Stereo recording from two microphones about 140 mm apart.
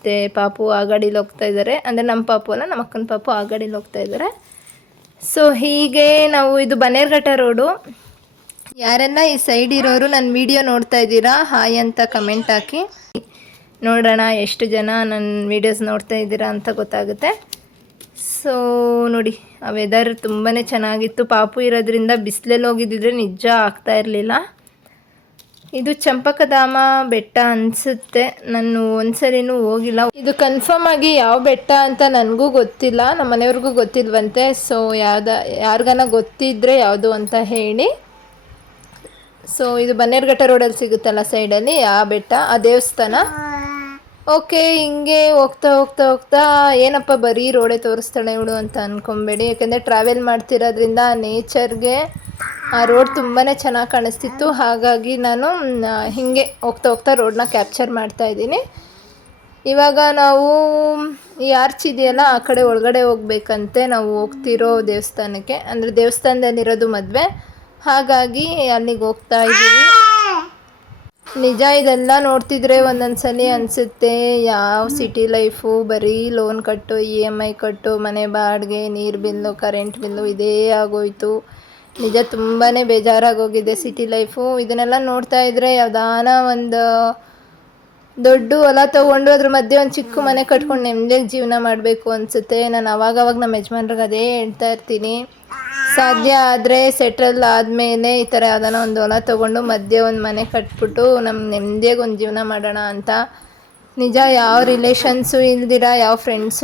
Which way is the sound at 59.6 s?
25° left (ahead or behind).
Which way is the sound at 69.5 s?
10° left (ahead or behind).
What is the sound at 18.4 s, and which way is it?
Speech, 15° left (ahead or behind).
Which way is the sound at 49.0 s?
25° left (ahead or behind).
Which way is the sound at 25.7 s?
15° left (ahead or behind).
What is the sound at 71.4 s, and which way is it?
A woman's voice, 30° left (ahead or behind).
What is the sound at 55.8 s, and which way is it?
A woman's voice, 35° left (ahead or behind).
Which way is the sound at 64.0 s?
25° left (ahead or behind).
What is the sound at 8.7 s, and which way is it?
A woman's voice, 60° left (ahead or behind).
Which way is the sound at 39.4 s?
35° left (ahead or behind).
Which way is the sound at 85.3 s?
25° left (ahead or behind).